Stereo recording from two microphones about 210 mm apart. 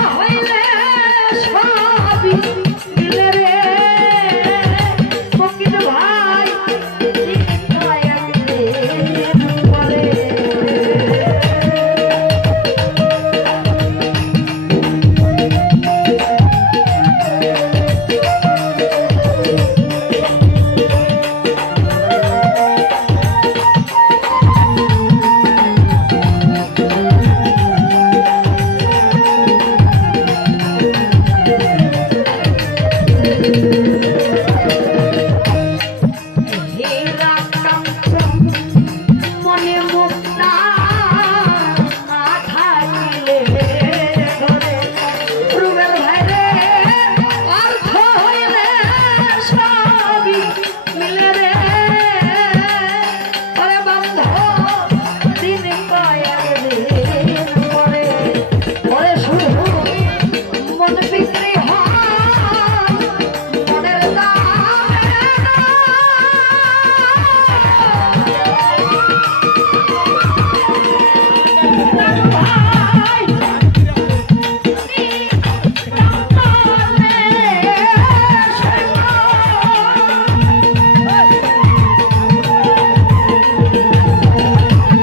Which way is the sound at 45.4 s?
40° left (ahead or behind).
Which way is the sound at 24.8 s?
20° left (ahead or behind).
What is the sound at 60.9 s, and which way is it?
Music, 40° left (ahead or behind).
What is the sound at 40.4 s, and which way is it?
Music, 40° left (ahead or behind).